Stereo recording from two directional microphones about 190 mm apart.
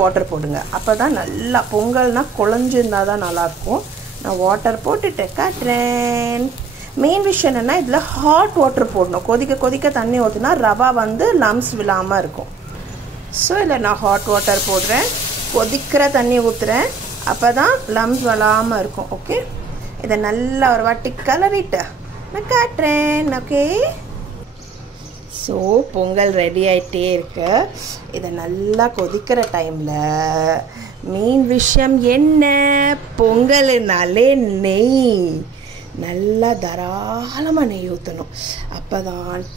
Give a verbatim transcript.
Water போடுங்க. அப்போ தான் நல்லா பொங்கல்னா குழஞ்சிருந்தால் தான் நல்லாயிருக்கும். நான் வாட்டர் போட்டுட்டு காட்டுறேன். மெயின் விஷயம் என்னென்னா இதில் ஹாட் வாட்டர் போடணும். கொதிக்க கொதிக்க தண்ணி ஊற்றினா ரவா வந்து லம்ஸ் விழாமல் இருக்கும். ஸோ இதில் நான் ஹாட் வாட்டர் போடுறேன், கொதிக்கிற தண்ணி ஊற்றுறேன், அப்போ தான் லம்ஸ் விழாமல் இருக்கும். ஓகே, இதை நல்லா ஒரு வாட்டி கலரிட்டு நான் காட்டுறேன். ஓகே, ஸோ பொங்கல் ரெடி ஆகிட்டே இருக்கு. இதை நல்லா கொதிக்கிற டைமில் மெயின் விஷயம் என்ன, பொங்கல்னாலே நெய், நல்லா தாராளமாக நெய் ஊற்றணும். அப்போ தான்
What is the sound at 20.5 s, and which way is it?
Speech, 10° right (ahead or behind).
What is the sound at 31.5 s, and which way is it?
A woman's voice, 40° right (ahead or behind).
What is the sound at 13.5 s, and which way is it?
Speech, 10° right (ahead or behind).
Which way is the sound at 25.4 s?
35° right (ahead or behind).